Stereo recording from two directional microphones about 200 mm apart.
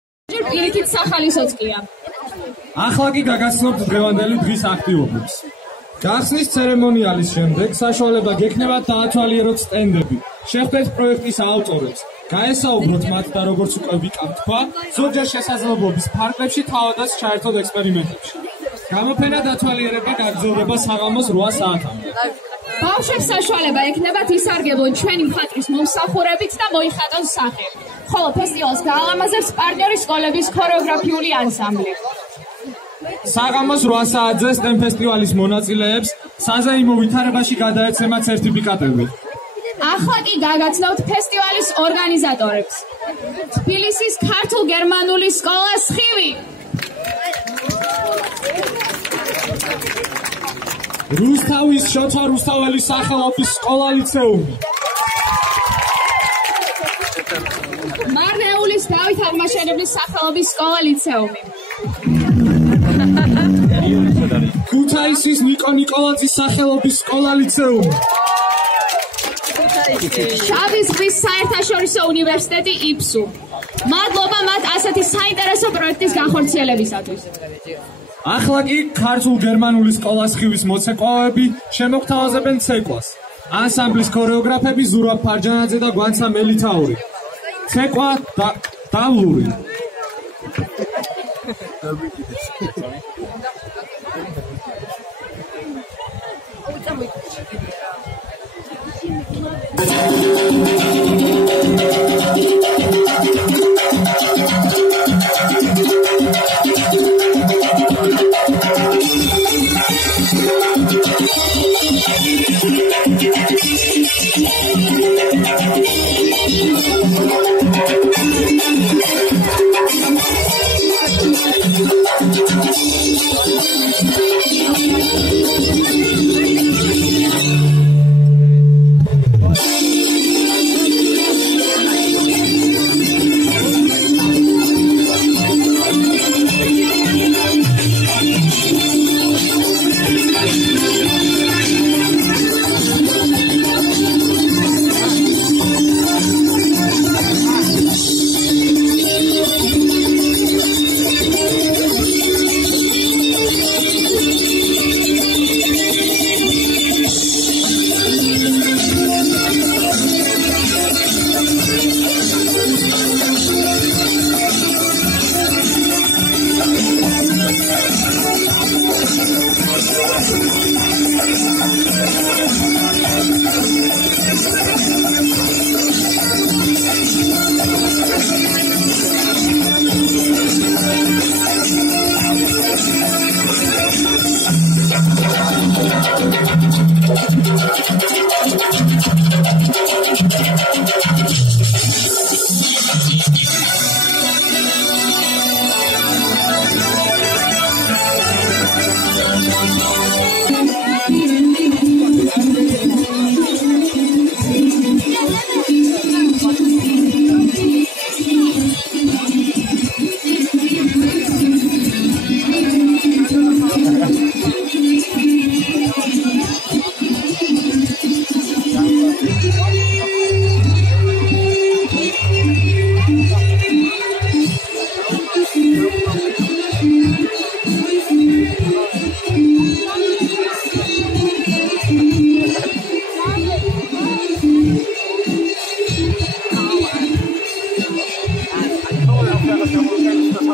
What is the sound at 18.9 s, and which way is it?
A man's voice, 50° right (ahead or behind).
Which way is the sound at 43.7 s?
10° left (ahead or behind).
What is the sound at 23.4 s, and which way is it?
A woman's voice, 35° right (ahead or behind).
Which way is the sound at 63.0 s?
15° left (ahead or behind).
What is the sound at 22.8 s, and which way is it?
A woman's voice, 20° right (ahead or behind).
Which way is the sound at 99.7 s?
25° left (ahead or behind).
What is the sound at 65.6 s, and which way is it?
Speech, 25° left (ahead or behind).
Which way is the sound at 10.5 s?
50° left (ahead or behind).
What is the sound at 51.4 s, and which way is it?
Music, 45° left (ahead or behind).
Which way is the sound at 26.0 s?
10° right (ahead or behind).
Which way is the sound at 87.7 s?
10° left (ahead or behind).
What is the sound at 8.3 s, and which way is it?
A man's voice, 35° left (ahead or behind).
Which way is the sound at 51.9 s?
40° left (ahead or behind).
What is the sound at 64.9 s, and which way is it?
Speech, 20° left (ahead or behind).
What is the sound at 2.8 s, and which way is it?
A man's voice, 10° left (ahead or behind).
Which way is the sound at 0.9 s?
20° left (ahead or behind).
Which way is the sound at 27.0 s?
20° left (ahead or behind).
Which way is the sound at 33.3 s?
5° left (ahead or behind).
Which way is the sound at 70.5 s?
Centre (ahead or behind).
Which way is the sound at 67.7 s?
30° right (ahead or behind).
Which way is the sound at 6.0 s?
15° left (ahead or behind).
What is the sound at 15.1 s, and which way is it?
A man's voice, 20° left (ahead or behind).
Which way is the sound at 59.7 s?
20° right (ahead or behind).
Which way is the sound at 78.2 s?
10° left (ahead or behind).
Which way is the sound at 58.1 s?
55° right (ahead or behind).